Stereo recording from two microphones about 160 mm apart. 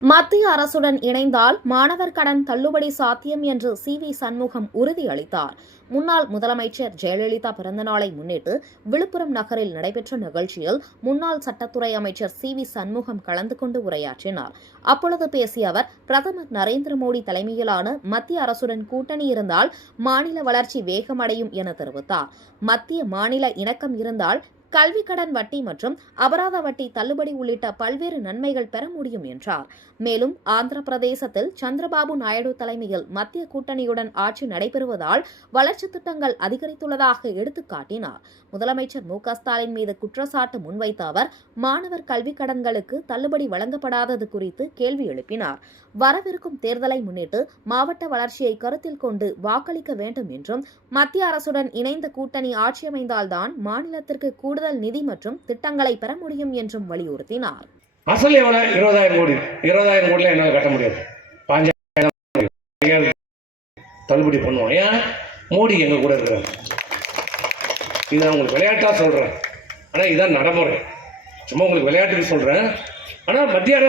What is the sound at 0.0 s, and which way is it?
A woman's voice, 20° right (ahead or behind).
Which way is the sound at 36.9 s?
25° right (ahead or behind).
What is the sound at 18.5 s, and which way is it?
A woman's voice, 25° right (ahead or behind).